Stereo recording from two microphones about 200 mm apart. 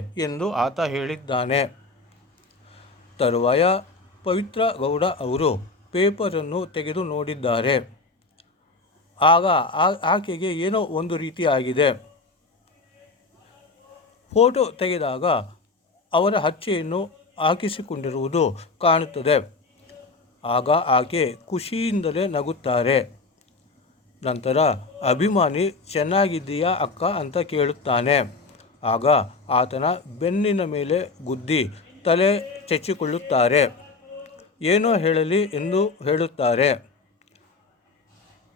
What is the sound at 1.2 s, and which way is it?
Speech, 25° left (ahead or behind).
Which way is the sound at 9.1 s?
25° left (ahead or behind).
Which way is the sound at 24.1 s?
30° left (ahead or behind).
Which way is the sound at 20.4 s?
30° left (ahead or behind).